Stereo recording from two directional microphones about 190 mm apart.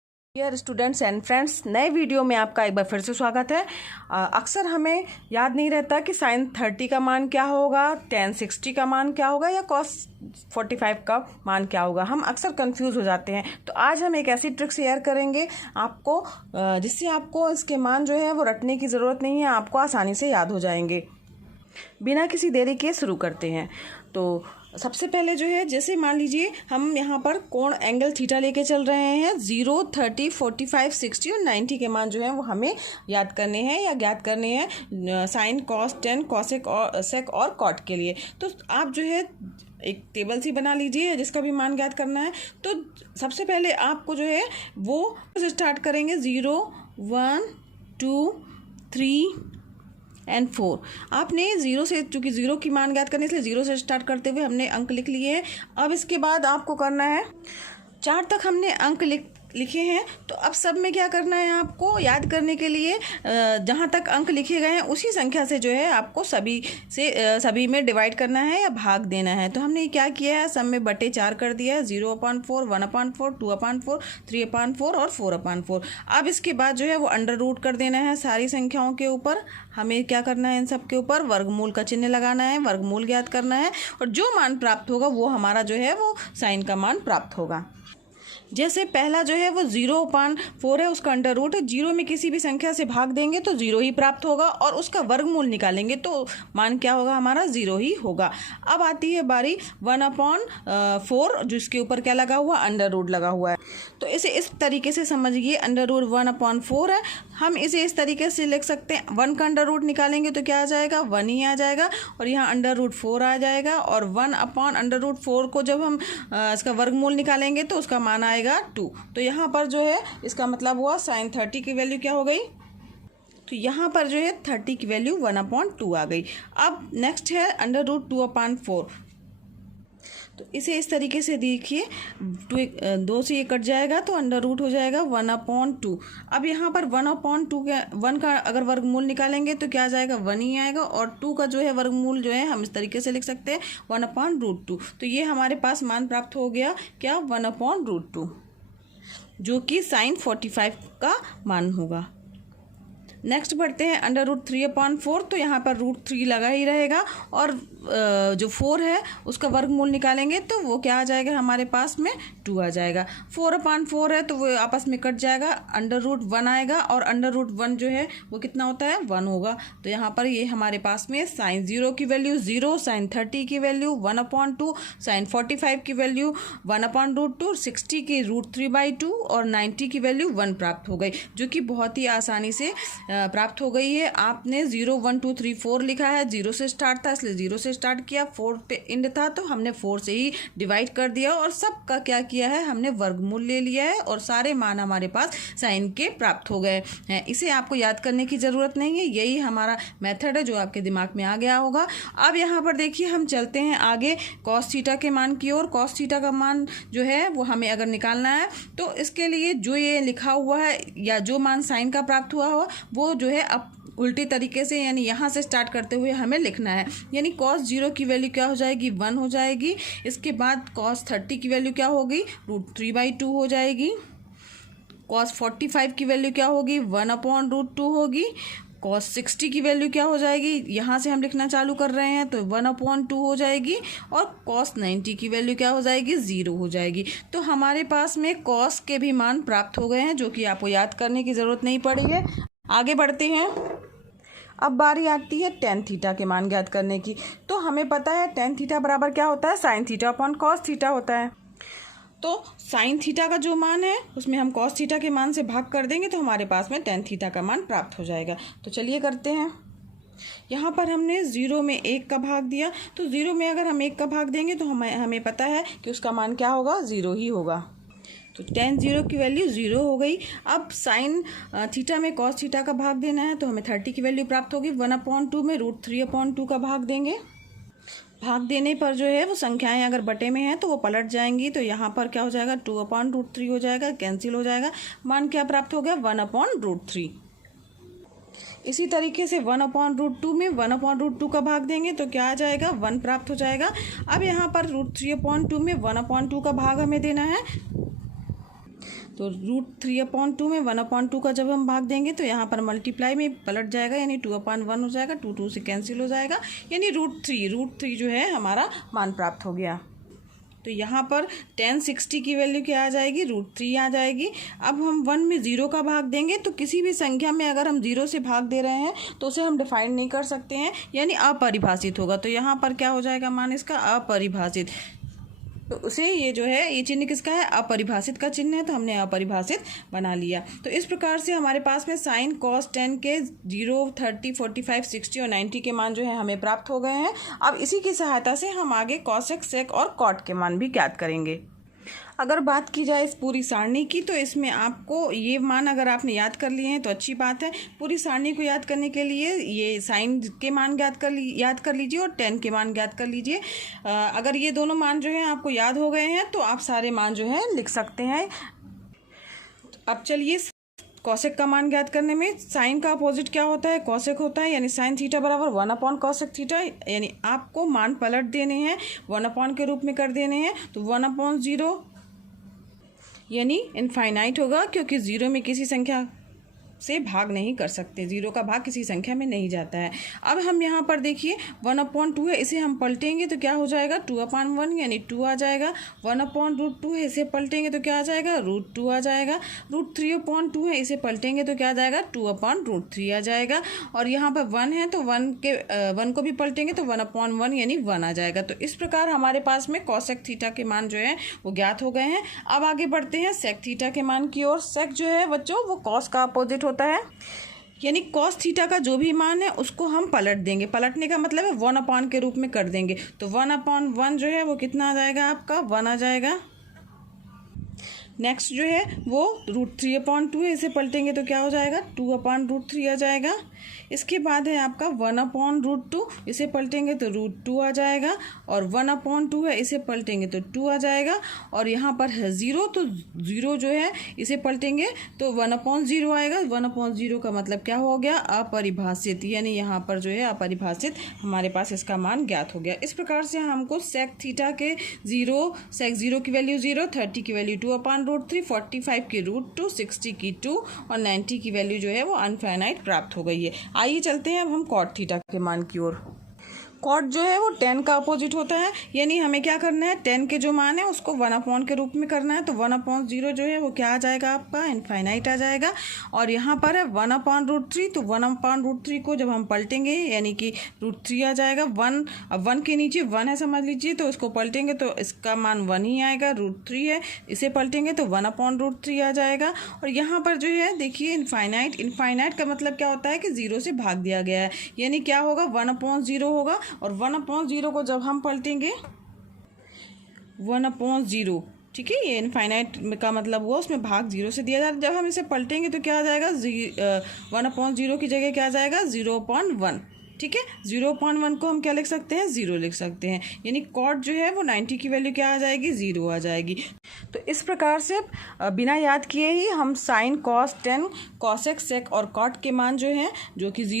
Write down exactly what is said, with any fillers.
Dear students and friends, नए video में आपका एक बार फिर से स्वागत है। अक्सर हमें याद नहीं रहता कि साइन थर्टी का मान क्या होगा, टेन सिक्सटी का मान क्या होगा या कॉस फोर्टी फाइव का मान क्या होगा। हम अक्सर कंफ्यूज हो जाते हैं। तो आज हम एक ऐसी ट्रिक शेयर करेंगे आपको जिससे आपको इसके मान जो है वो रटने की ज़रूरत नहीं है, आपको आसानी से याद हो जाएंगे। बिना किसी देरी के शुरू करते हैं। तो सबसे पहले जो है, जैसे मान लीजिए हम यहाँ पर कोण एंगल थीटा लेके चल रहे हैं। Zero, thirty, forty five, sixty और नाइन्टी के मान जो हैं वो हमें याद करने हैं या ज्ञात करने हैं साइन, कॉस, टेन, कॉसेक और सेक और कॉट के लिए। तो आप जो है एक टेबल सी बना लीजिए जिसका भी मान ज्ञात करना है। तो सबसे पहले आपको जो है वो स्टार्ट करेंगे zero, one, to, three and four. आपने ज़ीरो से, चूँकि ज़ीरो की मान ज्ञात करने इसलिए ज़ीरो से स्टार्ट करते हुए हमने अंक लिख लिए हैं। अब इसके बाद आपको करना है, चार तक हमने अंक लिख लिखे हैं। तो अब सब में क्या करना है, आपको याद करने के लिए जहाँ तक अंक लिखे गए हैं उसी संख्या से जो है आपको सभी से सभी में डिवाइड करना है या भाग देना है। तो हमने क्या किया है, सब में बटे चार कर दिया है। Zero upon four, one upon four, two upon four, three upon four और फोर अपॉन फोर। अब इसके बाद जो है वो अंडर रूट कर देना है सारी संख्याओं के ऊपर। हमें क्या करना है, इन सब के ऊपर वर्गमूल का चिन्ह लगाना है, वर्गमूल ज्ञात करना है और जो मान प्राप्त होगा वो हमारा जो है वो साइन का मान प्राप्त होगा। जैसे पहला जो है वो ज़ीरो अपान फोर है, उसका अंडर रूट है। जीरो में किसी भी संख्या से भाग देंगे तो ज़ीरो ही प्राप्त होगा और उसका वर्गमूल निकालेंगे तो मान क्या होगा, हमारा ज़ीरो ही होगा। अब आती है बारी वन अपॉन फोर, जिसके ऊपर क्या लगा हुआ, अंडर रूट लगा हुआ है। तो इसे इस तरीके से समझिए, under root one upon four है। हम इसे इस तरीके से लिख सकते हैं, वन का अंडर रूट निकालेंगे तो क्या आ जाएगा, वन ही आ जाएगा और यहाँ अंडर रूट फोर आ जाएगा। और one upon under root four को जब हम आ, इसका वर्गमूल निकालेंगे तो उसका मान आएगा टू। तो यहाँ पर जो है इसका मतलब हुआ साइन थर्टी की वैल्यू क्या हो गई, तो यहाँ पर जो है थर्टी की वैल्यू वन अपॉन टू आ गई। अब नेक्स्ट है under root two upon four. तो इसे इस तरीके से देखिए, टू दो से ये कट जाएगा तो अंडर रूट हो जाएगा वन अपॉन टू। अब यहाँ पर वन अपॉन टू के वन का अगर वर्गमूल निकालेंगे तो क्या आ जाएगा, वन ही आएगा और टू का जो है वर्गमूल जो है हम इस तरीके से लिख सकते हैं वन अपॉन रूट टू। तो ये हमारे पास मान प्राप्त हो गया क्या, वन अपॉन रूट टू, जो कि साइन फोर्टी फाइव का मान होगा। नेक्स्ट बढ़ते हैं under root three upon four. तो यहाँ पर रूट थ्री लगा ही रहेगा और जो फोर है उसका वर्गमूल निकालेंगे तो वो क्या आ जाएगा, हमारे पास में टू आ जाएगा। फोर अपॉन फोर है तो वो आपस में कट जाएगा, अंडर रूट वन आएगा और अंडर रूट वन जो है वो कितना होता है, वन होगा। तो यहाँ पर ये हमारे पास में साइन ज़ीरो की वैल्यू ज़ीरो, साइन थर्टी की value one upon two, sine forty five की value one upon root two, sixty की रूट थ्री बाई टू और नाइन्टी की वैल्यू वन प्राप्त हो गई, जो कि बहुत ही आसानी से प्राप्त हो गई है। आपने zero, one, to, three, four लिखा है, ज़ीरो से स्टार्ट था इसलिए ज़ीरो से स्टार्ट किया, फोर पे एंड था तो हमने फोर से ही डिवाइड कर दिया और सब का क्या किया है, हमने वर्गमूल ले लिया है और सारे मान हमारे पास साइन के प्राप्त हो गए हैं। इसे आपको याद करने की ज़रूरत नहीं है, यही हमारा मेथड है जो आपके दिमाग में आ गया होगा। अब यहाँ पर देखिए हम चलते हैं आगे कॉस थीटा के मान की ओर। कॉस थीटा का मान जो है वो हमें अगर निकालना है तो इसके लिए जो ये लिखा हुआ है या जो मान साइन का प्राप्त हुआ हो वो जो है अब उल्टी तरीके से, यानी यहाँ से स्टार्ट करते हुए हमें लिखना है। यानी कॉस जीरो की वैल्यू क्या हो जाएगी, वन हो जाएगी। इसके बाद कॉस थर्टी की वैल्यू क्या होगी, रूट थ्री बाई टू हो जाएगी। कॉस फोर्टी फाइव की वैल्यू क्या होगी, वन अपॉन रूट टू होगी। कॉस सिक्सटी की वैल्यू क्या हो जाएगी, यहाँ से हम लिखना चालू कर रहे हैं तो वन अपॉन टू हो जाएगी। और कॉस नाइन्टी की वैल्यू क्या हो जाएगी, ज़ीरो हो जाएगी। तो हमारे पास में कॉस के भी मान प्राप्त हो गए हैं, जो कि आपको याद करने की ज़रूरत नहीं पड़ी है। आगे बढ़ते हैं। अब बारी आती है टेन थीटा के मान ज्ञात करने की। तो हमें पता है टेन थीटा बराबर क्या होता है, sine theta upon cos theta होता है। तो साइन थीटा का जो मान है उसमें हम कॉस थीटा के मान से भाग कर देंगे तो हमारे पास में टेन थीटा का मान प्राप्त हो जाएगा। तो चलिए करते हैं। यहाँ पर हमने ज़ीरो में एक का भाग दिया, तो ज़ीरो में अगर हम एक का भाग देंगे तो हमें हमें पता है कि उसका मान क्या होगा, ज़ीरो ही होगा। तो टेन ज़ीरो की वैल्यू ज़ीरो हो गई। अब साइन थीटा में कॉस थीटा का भाग देना है, तो हमें थर्टी की वैल्यू प्राप्त होगी। वन अपॉन टू में रूट थ्री अपॉन टू का भाग देंगे। भाग देने पर जो है वो संख्याएं अगर बटे में हैं तो वो पलट जाएंगी, तो यहाँ पर क्या हो जाएगा, टू अपॉन रूट थ्री हो जाएगा, कैंसिल हो जाएगा। मान क्या प्राप्त हो गया, वन अपॉन रूट थ्री। इसी तरीके से वन अपॉन रूट टू में वन अपॉन रूट टू का भाग देंगे तो क्या आ जाएगा, वन प्राप्त हो जाएगा। अब यहाँ पर रूट थ्री अपॉन टू में वन अपॉन टू का भाग हमें देना है, तो रूट थ्री अपॉन टू में वन अपॉन टू का जब हम भाग देंगे तो यहाँ पर मल्टीप्लाई में पलट जाएगा, यानी टू अपॉन वन हो जाएगा, टू टू से कैंसिल हो जाएगा, यानी रूट थ्री रूट थ्री जो है हमारा मान प्राप्त हो गया। तो यहाँ पर टेन सिक्सटी की वैल्यू क्या आ जाएगी, रूट थ्री आ जाएगी। अब हम वन में ज़ीरो का भाग देंगे, तो किसी भी संख्या में अगर हम ज़ीरो से भाग दे रहे हैं तो उसे हम डिफाइन नहीं कर सकते हैं, यानी अपरिभाषित होगा। तो यहाँ पर क्या हो जाएगा मान इसका, अपरिभाषित। तो उसे ये जो है ये चिन्ह किसका है, अपरिभाषित का चिन्ह है, तो हमने अपरिभाषित बना लिया। तो इस प्रकार से हमारे पास में साइन कॉस टेन के zero, thirty, forty five, sixty और नाइन्टी के मान जो है हमें प्राप्त हो गए हैं। अब इसी की सहायता से हम आगे कॉसेक, सेक और कॉट के मान भी ज्ञात करेंगे। अगर बात की जाए इस पूरी सारणी की, तो इसमें आपको ये मान अगर आपने याद कर लिए हैं तो अच्छी बात है। पूरी सारणी को याद करने के लिए ये साइन के मान ज्ञात कर ली याद कर लीजिए और टेन के मान ज्ञात कर लीजिए। अगर ये दोनों मान जो हैं आपको याद हो गए हैं तो आप सारे मान जो हैं लिख सकते हैं। अब चलिए कॉसेक का मान ज्ञात करने में साइन का अपोजिट क्या होता है, कॉसेक होता है, यानी साइन थीटा बराबर वन अपॉन कॉसेक थीटा, यानी आपको मान पलट देने हैं, वन अपॉन के रूप में कर देने हैं। तो वन अपॉन ज़ीरो यानी इनफाइनाइट होगा, क्योंकि ज़ीरो में किसी संख्या से भाग नहीं कर सकते, ज़ीरो का भाग किसी संख्या में नहीं जाता है। अब हम यहाँ पर देखिए वन अपॉन टू है, इसे हम पलटेंगे तो क्या हो जाएगा, टू अपॉन वन यानी टू आ जाएगा। वन अपॉन रूट टू है, इसे पलटेंगे तो क्या आ जाएगा, रूट टू आ जाएगा। रूट थ्री अपॉन टू है, इसे पलटेंगे तो क्या आ जाएगा, टू अपॉन रूट थ्री आ जाएगा। और यहाँ पर वन है तो वन के वन को भी पलटेंगे तो वन अपॉन वन यानी वन आ जाएगा। तो इस प्रकार हमारे पास में कॉसेक थीटा के मान जो है वो ज्ञात हो गए हैं। अब आगे बढ़ते हैं सेक थीटा के मान की ओर। सेक जो है बच्चों वो कॉस का अपोजिट होता है, यानी कॉस थीटा का जो भी मान है उसको हम पलट देंगे। पलटने का मतलब है वन अपॉन के रूप में कर देंगे। तो वन अपॉन वन जो है वो कितना आ जाएगा आपका, वन आ जाएगा। नेक्स्ट जो है वो रूट थ्री अपॉन टू है, इसे पलटेंगे तो क्या हो जाएगा, टू अपॉन रूट थ्री आ जाएगा। इसके बाद है आपका वन अपॉन रूट टू, इसे पलटेंगे तो रूट टू आ जाएगा। और वन अपॉन टू है, इसे पलटेंगे तो टू आ जाएगा। और यहाँ पर है ज़ीरो, तो ज़ीरो जो है इसे पलटेंगे तो वन अपॉन ज़ीरो आएगा। वन अपॉन ज़ीरो का मतलब क्या हो गया, अपरिभाषित, यानी यहाँ पर जो है अपरिभाषित हमारे पास इसका मान ज्ञात हो गया। इस प्रकार से हमको सेक थीटा के ज़ीरो, सेक ज़ीरो की वैल्यू ज़ीरो, थर्टी की value two upon root three, forty five की रूट टू, सिक्सटी की टू और नाइन्टी की वैल्यू जो है वो अनफाइनाइट प्राप्त हो गई है। आइए चलते हैं अब हम कॉट थीटा के मान की ओर। कॉट जो है वो टेन का अपोजिट होता है, यानी हमें क्या करना है, टेन के जो मान है उसको वन अपॉन के रूप में करना है। तो वन अपॉन जीरो जो है वो क्या आ जाएगा आपका, इनफाइनाइट आ जाएगा। और यहाँ पर है वन अपॉन रूट थ्री, तो वन अपॉन रूट थ्री को जब हम पलटेंगे यानी कि रूट थ्री आ जाएगा। वन, अब वन के नीचे वन है समझ लीजिए, तो इसको पलटेंगे तो इसका मान वन ही आएगा। रूट थ्री है, इसे पलटेंगे तो वन अपॉन रूट थ्री आ जाएगा। और यहाँ पर जो है देखिए इनफाइनाइट, इनफाइनाइट का मतलब क्या होता है कि जीरो से भाग दिया गया है, यानी क्या होगा, वन अपॉन जीरो होगा। और वन अपॉन जीरो को जब हम पलटेंगे वन अपॉन जीरो, ठीक है, ये इनफाइनाइट का मतलब हुआ उसमें भाग जीरो से दिया जाता है। जब हम इसे पलटेंगे तो क्या आ जाएगा, वन अपॉन जीरो की जगह क्या आ जाएगा, जीरो अपॉन वन। ठीक है, जीरो अपॉन वन को हम क्या लिख सकते हैं, जीरो लिख सकते हैं। यानी कॉट जो है वो नाइन्टी की वैल्यू क्या आ जाएगी, जीरो आ जाएगी। तो इस प्रकार से बिना याद किए ही हम साइन, कॉस, टेन, कॉसेक, सेक और कॉट के मान जो हैं जो कि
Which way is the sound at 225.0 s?
50° right (ahead or behind).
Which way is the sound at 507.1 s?
10° right (ahead or behind).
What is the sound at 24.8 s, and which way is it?
A woman's voice, 25° right (ahead or behind).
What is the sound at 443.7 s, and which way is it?
Speech, 45° right (ahead or behind).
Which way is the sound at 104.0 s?
30° right (ahead or behind).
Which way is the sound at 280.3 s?
45° right (ahead or behind).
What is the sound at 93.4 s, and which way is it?
A woman's voice, 35° right (ahead or behind).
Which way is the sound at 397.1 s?
45° right (ahead or behind).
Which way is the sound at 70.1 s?
45° right (ahead or behind).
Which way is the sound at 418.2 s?
40° right (ahead or behind).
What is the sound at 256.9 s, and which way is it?
Speech, 35° right (ahead or behind).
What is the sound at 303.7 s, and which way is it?
Speech, 45° right (ahead or behind).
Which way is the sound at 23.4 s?
5° right (ahead or behind).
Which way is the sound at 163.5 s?
45° right (ahead or behind).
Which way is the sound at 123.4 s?
40° right (ahead or behind).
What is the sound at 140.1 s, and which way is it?
Speech, 50° right (ahead or behind).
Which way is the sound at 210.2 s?
50° right (ahead or behind).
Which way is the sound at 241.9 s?
20° right (ahead or behind).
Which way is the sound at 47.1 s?
45° right (ahead or behind).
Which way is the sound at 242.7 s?
35° right (ahead or behind).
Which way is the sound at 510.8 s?
30° right (ahead or behind).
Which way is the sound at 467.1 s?
45° right (ahead or behind).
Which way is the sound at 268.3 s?
35° right (ahead or behind).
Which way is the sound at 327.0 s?
45° right (ahead or behind).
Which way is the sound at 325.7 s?
15° right (ahead or behind).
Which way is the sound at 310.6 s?
45° right (ahead or behind).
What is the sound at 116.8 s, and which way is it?
Speech, 45° right (ahead or behind).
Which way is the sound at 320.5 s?
40° right (ahead or behind).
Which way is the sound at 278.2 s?
35° right (ahead or behind).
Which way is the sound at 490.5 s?
40° right (ahead or behind).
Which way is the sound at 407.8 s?
35° right (ahead or behind).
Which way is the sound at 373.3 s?
35° right (ahead or behind).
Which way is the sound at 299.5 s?
40° right (ahead or behind).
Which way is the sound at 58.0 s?
30° right (ahead or behind).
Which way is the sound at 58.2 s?
45° right (ahead or behind).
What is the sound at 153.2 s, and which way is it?
Speech, 45° right (ahead or behind).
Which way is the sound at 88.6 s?
40° right (ahead or behind).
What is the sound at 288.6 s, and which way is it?
A woman's voice, 20° right (ahead or behind).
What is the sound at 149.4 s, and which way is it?
A woman's voice, 40° right (ahead or behind).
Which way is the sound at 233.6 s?
50° right (ahead or behind).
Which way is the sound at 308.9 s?
20° right (ahead or behind).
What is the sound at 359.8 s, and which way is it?
A woman's voice, 30° right (ahead or behind).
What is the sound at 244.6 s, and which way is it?
A woman's voice, 15° right (ahead or behind).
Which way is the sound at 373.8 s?
40° right (ahead or behind).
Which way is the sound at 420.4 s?
40° right (ahead or behind).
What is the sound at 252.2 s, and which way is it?
A woman's voice, 25° right (ahead or behind).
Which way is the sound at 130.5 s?
35° right (ahead or behind).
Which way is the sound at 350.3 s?
40° right (ahead or behind).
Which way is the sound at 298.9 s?
25° right (ahead or behind).